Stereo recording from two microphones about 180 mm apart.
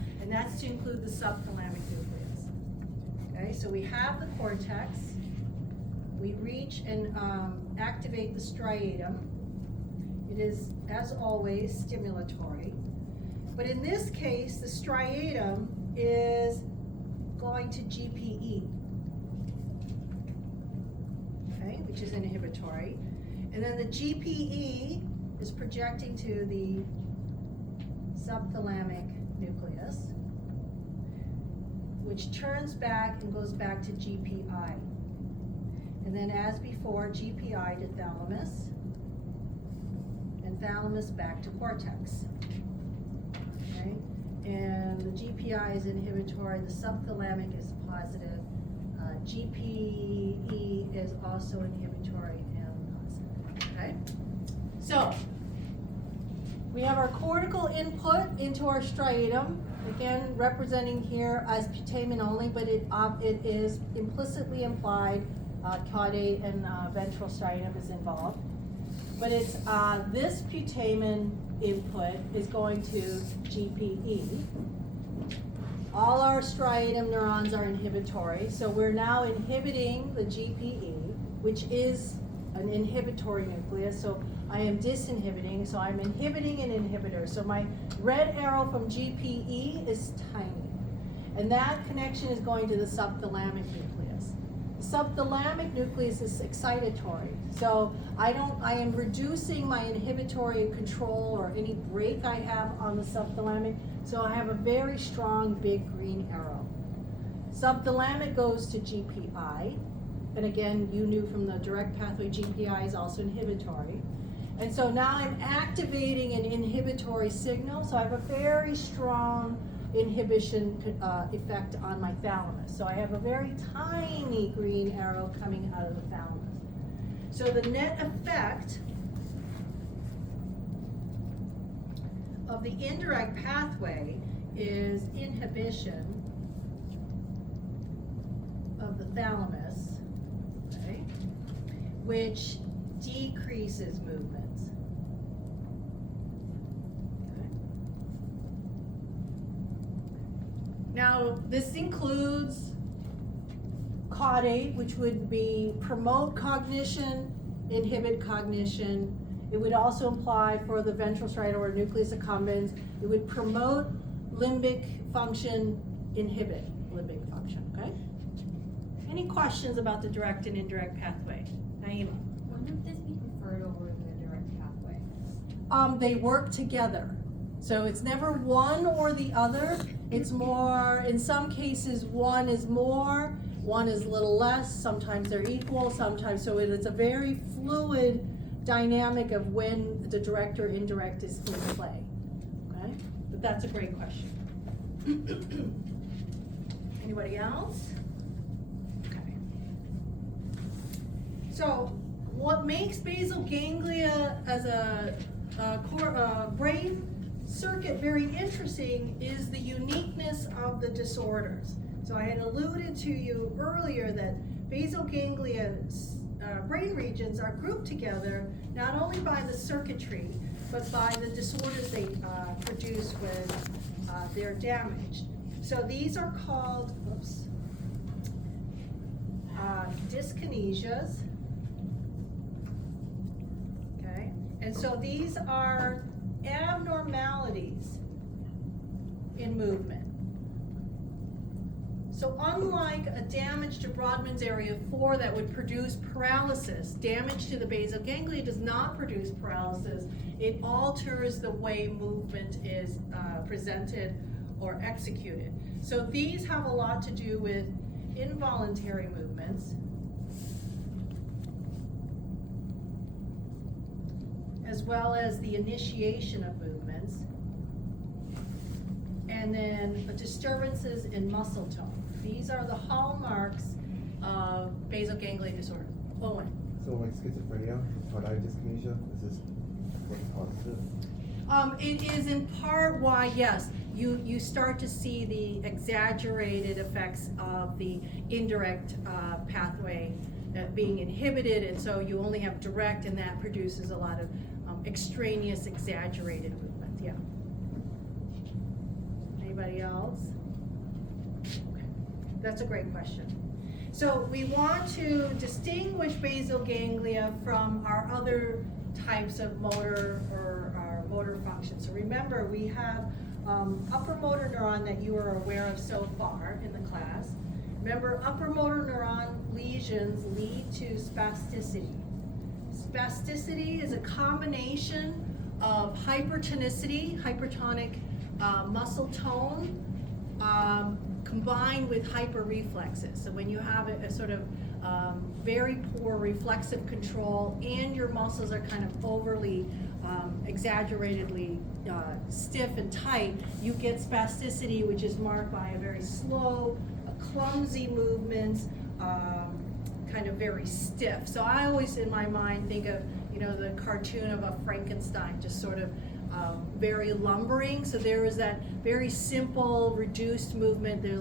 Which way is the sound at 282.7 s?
55° right (ahead or behind).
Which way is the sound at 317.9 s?
65° right (ahead or behind).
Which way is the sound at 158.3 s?
25° right (ahead or behind).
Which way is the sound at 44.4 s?
65° right (ahead or behind).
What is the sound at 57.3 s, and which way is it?
A woman's voice, 25° right (ahead or behind).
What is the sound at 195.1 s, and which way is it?
A woman's voice, 55° right (ahead or behind).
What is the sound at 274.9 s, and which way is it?
A woman's voice, 60° right (ahead or behind).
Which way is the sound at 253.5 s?
60° right (ahead or behind).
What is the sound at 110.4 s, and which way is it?
A woman's voice, 20° right (ahead or behind).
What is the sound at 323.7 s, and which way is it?
A woman's voice, 65° right (ahead or behind).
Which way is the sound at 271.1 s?
65° right (ahead or behind).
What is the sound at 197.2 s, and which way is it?
A woman's voice, 60° right (ahead or behind).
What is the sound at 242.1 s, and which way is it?
A woman's voice, 70° right (ahead or behind).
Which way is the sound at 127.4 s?
60° right (ahead or behind).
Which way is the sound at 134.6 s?
65° right (ahead or behind).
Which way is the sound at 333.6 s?
50° right (ahead or behind).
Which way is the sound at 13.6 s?
65° right (ahead or behind).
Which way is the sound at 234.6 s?
65° right (ahead or behind).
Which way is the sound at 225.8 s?
65° right (ahead or behind).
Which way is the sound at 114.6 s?
20° right (ahead or behind).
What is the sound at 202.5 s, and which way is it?
A woman's voice, 65° right (ahead or behind).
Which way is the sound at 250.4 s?
60° right (ahead or behind).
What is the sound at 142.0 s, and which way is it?
A woman's voice, 65° right (ahead or behind).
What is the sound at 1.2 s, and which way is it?
A woman's voice, 60° right (ahead or behind).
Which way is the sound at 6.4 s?
70° right (ahead or behind).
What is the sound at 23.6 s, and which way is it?
Speech, 65° right (ahead or behind).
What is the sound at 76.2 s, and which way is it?
A woman's voice, 25° right (ahead or behind).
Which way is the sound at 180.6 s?
25° right (ahead or behind).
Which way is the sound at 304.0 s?
65° right (ahead or behind).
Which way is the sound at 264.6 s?
65° right (ahead or behind).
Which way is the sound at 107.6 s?
20° right (ahead or behind).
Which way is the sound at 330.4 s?
50° right (ahead or behind).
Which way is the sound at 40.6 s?
70° right (ahead or behind).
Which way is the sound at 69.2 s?
20° right (ahead or behind).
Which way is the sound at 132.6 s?
65° right (ahead or behind).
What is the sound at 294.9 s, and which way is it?
A woman's voice, 55° right (ahead or behind).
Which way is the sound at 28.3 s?
70° right (ahead or behind).